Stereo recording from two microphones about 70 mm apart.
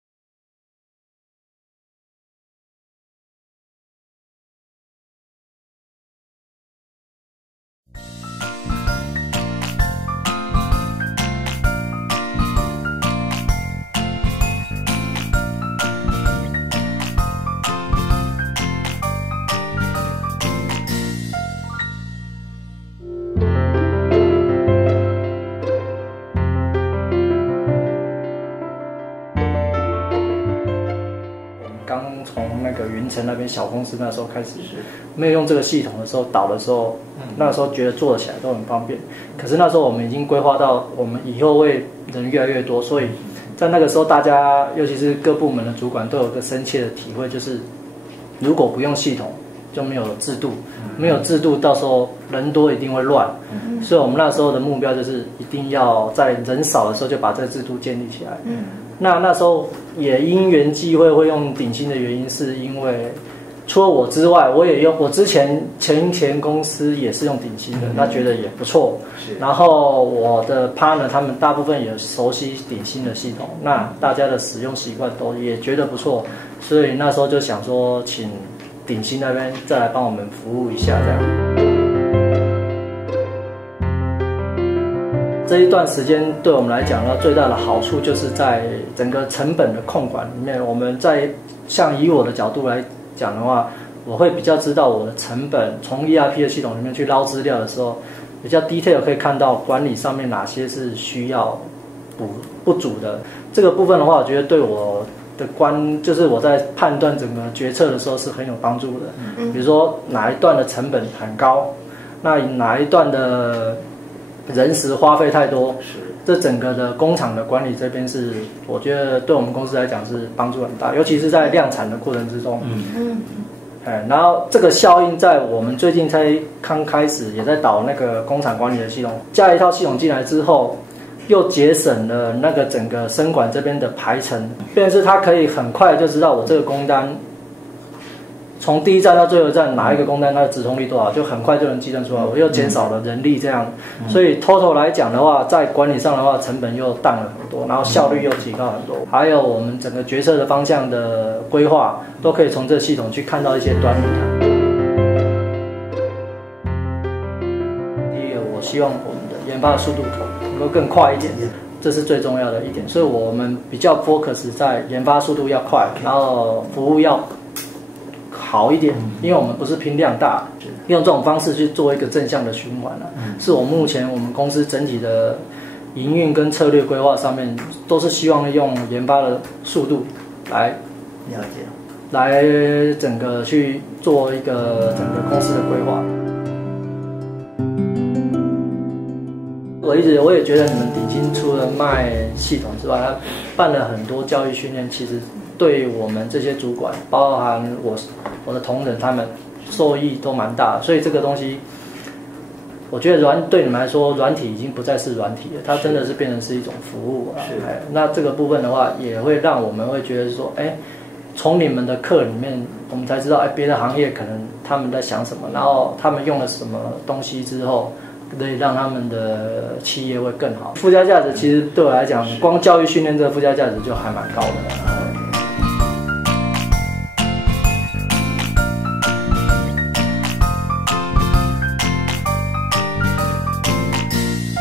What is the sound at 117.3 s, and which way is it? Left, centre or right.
Speech, left.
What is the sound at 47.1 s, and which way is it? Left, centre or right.
Speech, left.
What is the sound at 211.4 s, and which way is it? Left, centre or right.
Speech, left.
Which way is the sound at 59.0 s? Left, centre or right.
Left.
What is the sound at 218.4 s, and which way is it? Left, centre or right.
Speech, left.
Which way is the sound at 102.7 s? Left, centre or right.
Left.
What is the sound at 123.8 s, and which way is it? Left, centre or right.
Speech, left.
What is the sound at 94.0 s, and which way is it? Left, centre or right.
Speech, left.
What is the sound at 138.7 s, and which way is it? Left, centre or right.
Speech, left.